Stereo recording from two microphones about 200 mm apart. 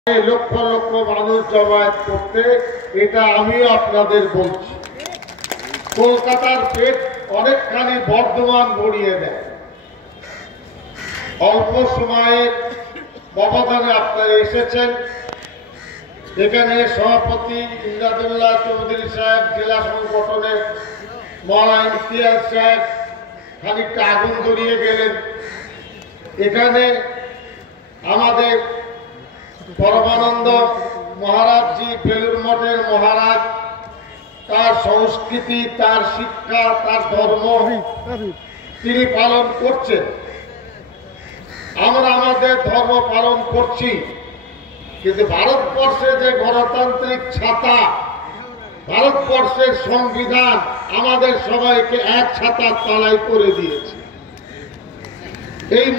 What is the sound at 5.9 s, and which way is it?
A man's voice, 35° left (ahead or behind).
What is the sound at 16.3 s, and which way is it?
A man's voice, 45° left (ahead or behind).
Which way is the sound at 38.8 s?
45° left (ahead or behind).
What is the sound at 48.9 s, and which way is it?
A man's voice, 55° left (ahead or behind).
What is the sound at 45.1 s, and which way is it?
A man's voice, 45° left (ahead or behind).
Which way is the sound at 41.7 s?
45° left (ahead or behind).